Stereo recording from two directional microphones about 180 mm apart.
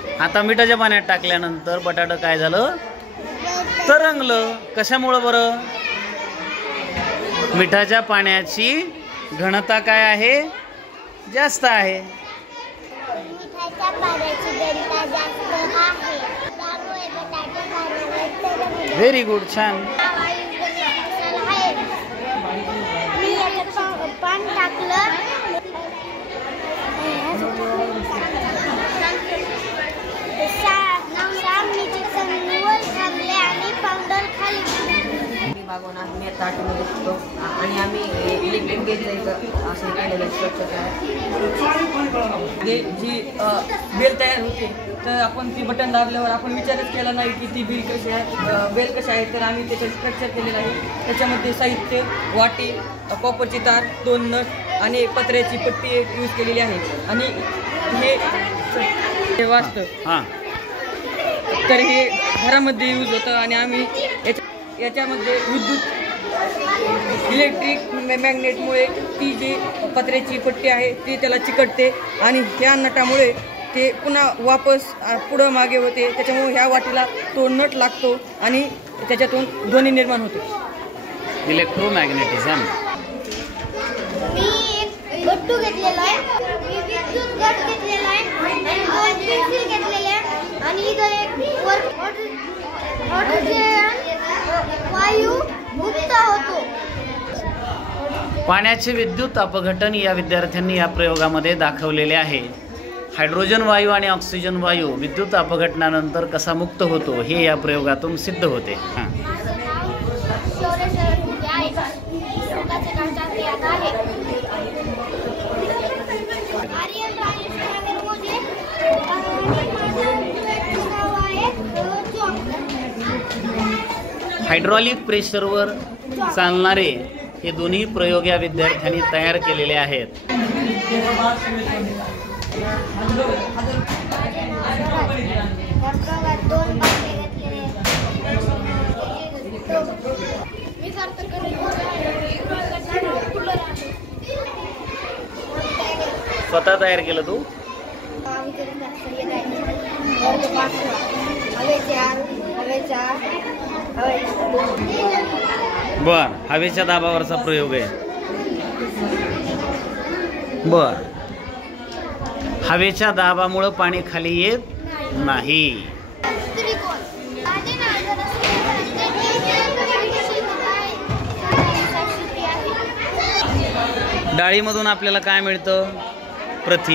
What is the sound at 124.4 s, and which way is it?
Speech, 5° right (ahead or behind).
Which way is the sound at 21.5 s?
Centre (ahead or behind).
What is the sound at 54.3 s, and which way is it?
Speech, 35° right (ahead or behind).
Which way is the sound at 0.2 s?
10° right (ahead or behind).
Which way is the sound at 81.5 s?
20° right (ahead or behind).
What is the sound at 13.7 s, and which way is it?
Children playing, 10° right (ahead or behind).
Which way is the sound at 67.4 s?
55° right (ahead or behind).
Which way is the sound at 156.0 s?
10° right (ahead or behind).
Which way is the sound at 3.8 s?
10° right (ahead or behind).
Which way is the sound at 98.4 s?
5° right (ahead or behind).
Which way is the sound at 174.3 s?
20° right (ahead or behind).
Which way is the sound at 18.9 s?
5° right (ahead or behind).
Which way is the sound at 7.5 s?
10° right (ahead or behind).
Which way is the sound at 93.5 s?
20° right (ahead or behind).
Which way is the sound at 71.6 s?
45° right (ahead or behind).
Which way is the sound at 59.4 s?
75° right (ahead or behind).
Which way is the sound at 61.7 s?
70° right (ahead or behind).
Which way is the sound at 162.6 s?
Centre (ahead or behind).